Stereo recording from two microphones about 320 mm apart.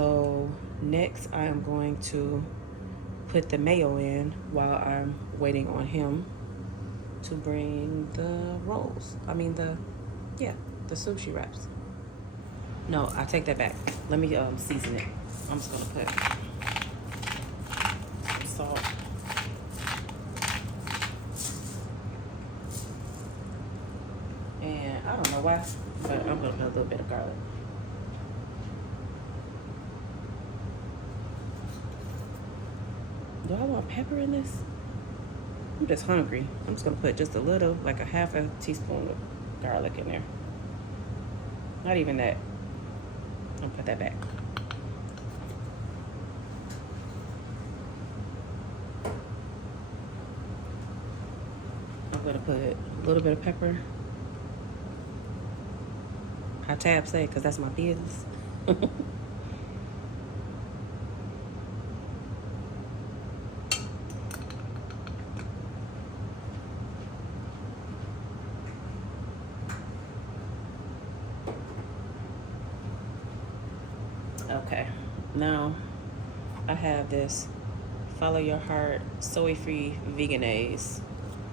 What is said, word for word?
So next I am going to put the mayo in while I'm waiting on him to bring the rolls. I mean the, yeah, the sushi wraps. No, I take that back. Let me um, season it. I'm just gonna put some salt. And I don't know why, but I'm gonna put a little bit of garlic. Do I want pepper in this? I'm just hungry. I'm just gonna put just a little, like a half a teaspoon of garlic in there. Not even that. I'll put that back. I'm gonna put a little bit of pepper. I tab say, because that's my business. Okay, now I have this Follow Your Heart soy-free veganese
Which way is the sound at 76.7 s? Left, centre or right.
Right.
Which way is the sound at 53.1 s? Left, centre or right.
Right.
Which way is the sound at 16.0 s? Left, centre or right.
Centre.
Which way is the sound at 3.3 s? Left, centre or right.
Right.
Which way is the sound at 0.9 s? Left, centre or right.
Right.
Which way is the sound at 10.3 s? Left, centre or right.
Centre.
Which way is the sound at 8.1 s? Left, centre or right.
Centre.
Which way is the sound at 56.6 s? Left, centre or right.
Right.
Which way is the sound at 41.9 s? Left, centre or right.
Right.